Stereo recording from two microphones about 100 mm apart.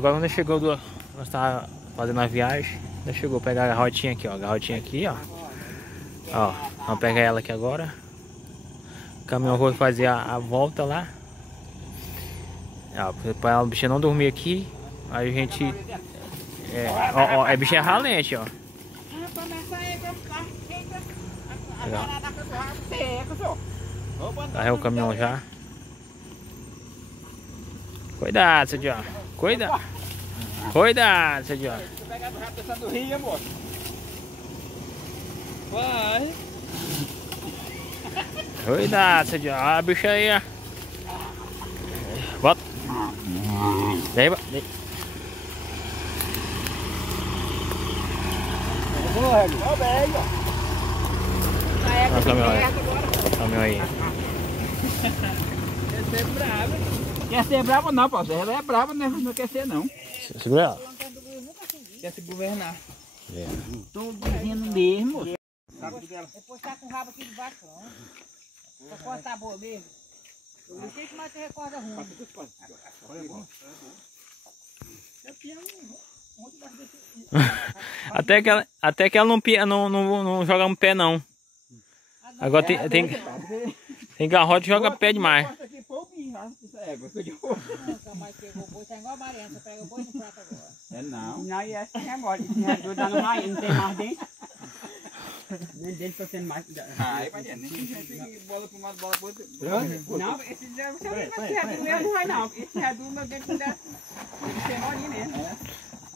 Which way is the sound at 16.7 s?
10° right (ahead or behind).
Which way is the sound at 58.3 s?
15° left (ahead or behind).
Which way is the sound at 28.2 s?
15° right (ahead or behind).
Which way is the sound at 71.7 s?
Centre (ahead or behind).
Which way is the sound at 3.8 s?
15° right (ahead or behind).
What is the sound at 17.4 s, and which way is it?
Speech, 25° right (ahead or behind).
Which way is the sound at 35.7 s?
70° left (ahead or behind).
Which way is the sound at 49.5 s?
15° left (ahead or behind).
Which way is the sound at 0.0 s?
30° right (ahead or behind).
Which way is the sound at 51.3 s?
60° left (ahead or behind).